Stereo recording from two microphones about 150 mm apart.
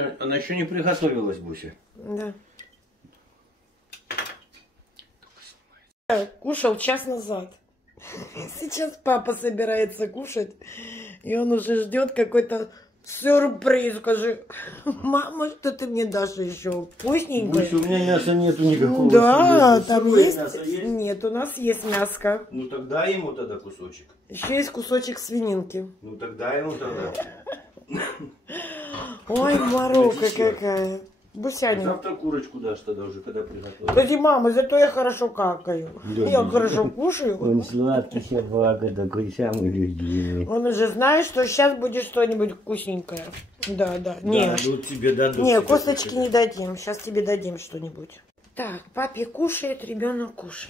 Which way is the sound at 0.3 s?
70° right (ahead or behind).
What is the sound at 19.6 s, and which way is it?
Speech, 25° left (ahead or behind).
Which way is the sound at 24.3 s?
15° left (ahead or behind).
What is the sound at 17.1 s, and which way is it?
Speech, 15° left (ahead or behind).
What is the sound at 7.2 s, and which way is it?
A woman's voice, 30° left (ahead or behind).